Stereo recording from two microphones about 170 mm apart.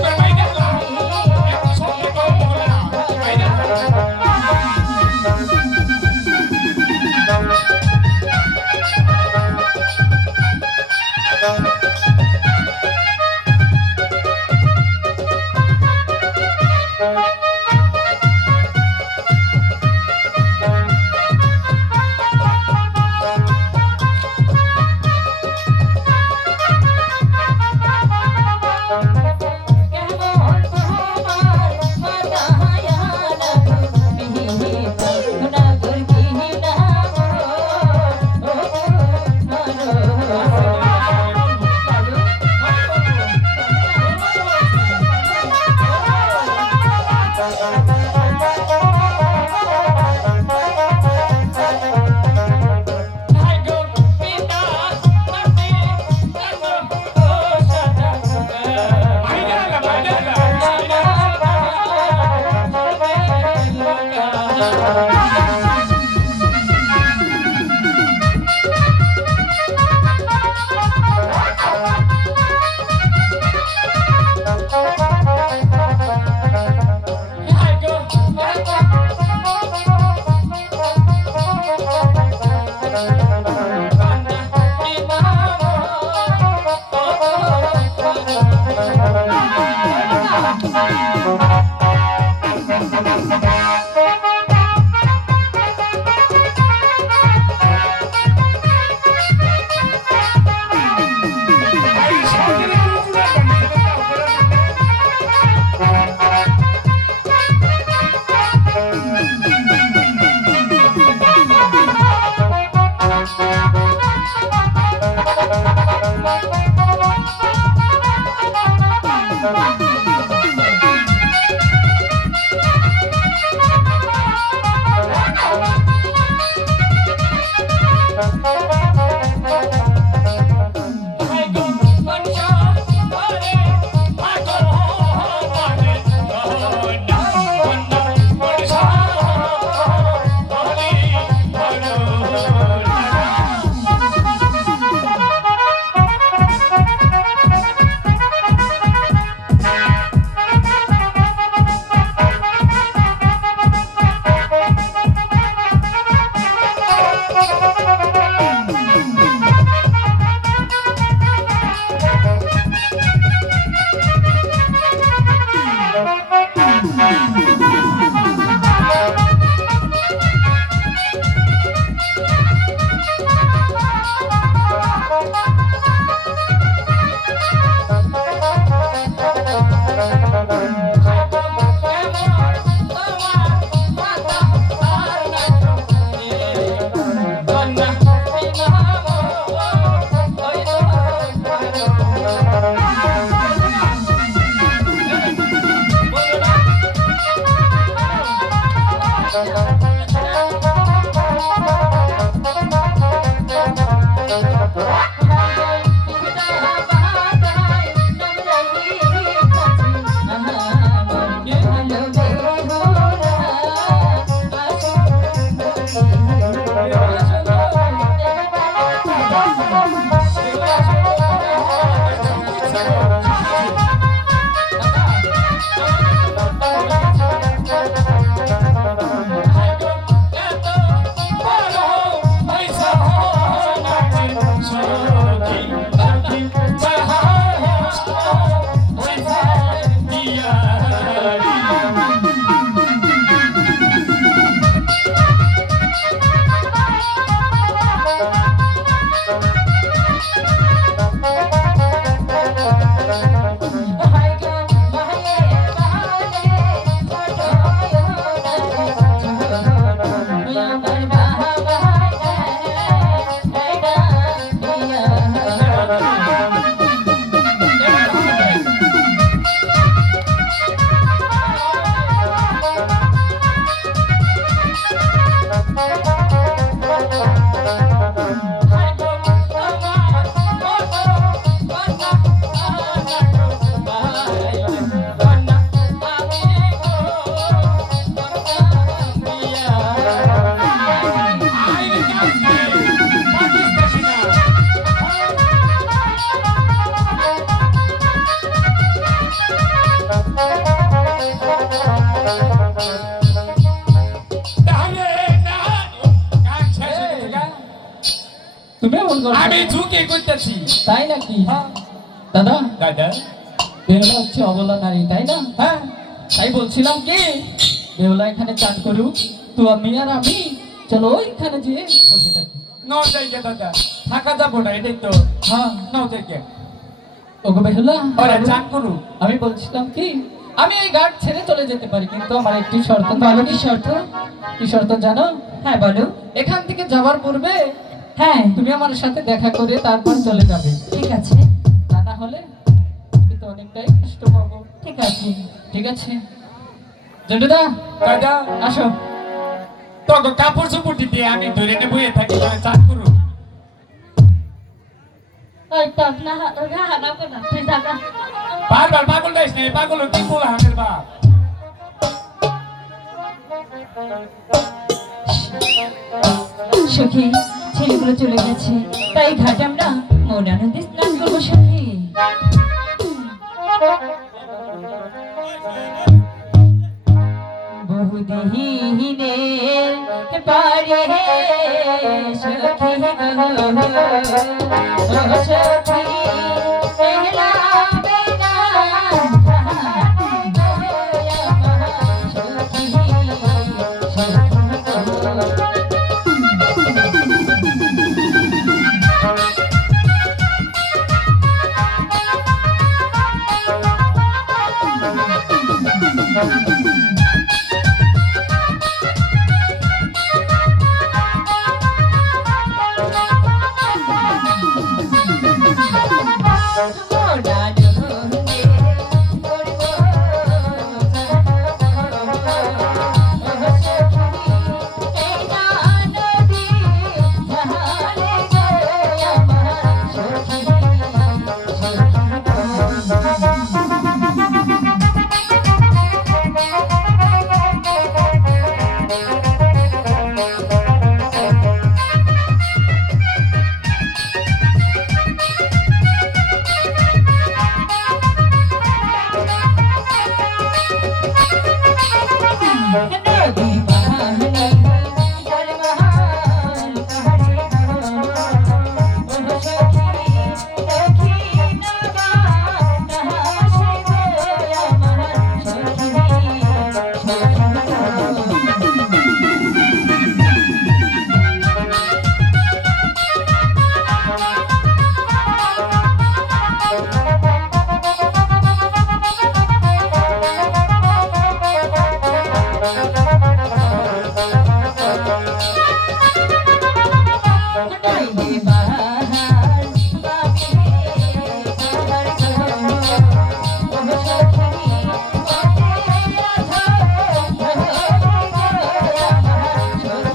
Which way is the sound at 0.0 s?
35° right (ahead or behind).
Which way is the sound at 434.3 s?
50° right (ahead or behind).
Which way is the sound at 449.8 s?
55° right (ahead or behind).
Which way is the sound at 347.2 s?
30° right (ahead or behind).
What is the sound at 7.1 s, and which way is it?
Music, 25° right (ahead or behind).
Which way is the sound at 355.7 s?
30° right (ahead or behind).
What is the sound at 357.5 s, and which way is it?
Speech, 30° right (ahead or behind).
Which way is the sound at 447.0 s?
55° right (ahead or behind).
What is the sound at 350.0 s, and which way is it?
Music, 30° right (ahead or behind).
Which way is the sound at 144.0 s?
25° right (ahead or behind).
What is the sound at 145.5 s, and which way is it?
Music, 40° right (ahead or behind).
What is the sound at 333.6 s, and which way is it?
Speech, 30° right (ahead or behind).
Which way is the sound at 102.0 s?
55° right (ahead or behind).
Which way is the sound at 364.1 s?
30° right (ahead or behind).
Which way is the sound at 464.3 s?
40° right (ahead or behind).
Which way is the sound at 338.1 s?
30° right (ahead or behind).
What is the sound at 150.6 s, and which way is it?
Music, 50° right (ahead or behind).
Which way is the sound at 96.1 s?
55° right (ahead or behind).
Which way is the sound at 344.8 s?
30° right (ahead or behind).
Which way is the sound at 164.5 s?
50° right (ahead or behind).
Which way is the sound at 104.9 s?
55° right (ahead or behind).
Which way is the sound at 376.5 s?
30° right (ahead or behind).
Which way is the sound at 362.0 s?
25° right (ahead or behind).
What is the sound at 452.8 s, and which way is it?
Music, 45° right (ahead or behind).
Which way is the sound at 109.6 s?
50° right (ahead or behind).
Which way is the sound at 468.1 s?
40° right (ahead or behind).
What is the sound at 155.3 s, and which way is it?
Music, 55° right (ahead or behind).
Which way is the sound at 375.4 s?
45° left (ahead or behind).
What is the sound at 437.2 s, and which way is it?
Music, 55° right (ahead or behind).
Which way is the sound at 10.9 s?
25° right (ahead or behind).